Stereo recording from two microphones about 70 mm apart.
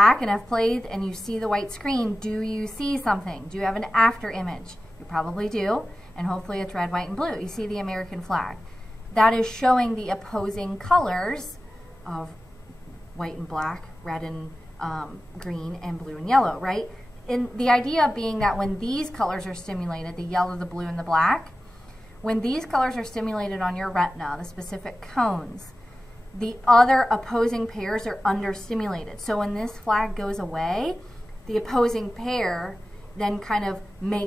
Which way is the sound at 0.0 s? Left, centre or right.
Centre.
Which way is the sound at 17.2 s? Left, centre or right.
Centre.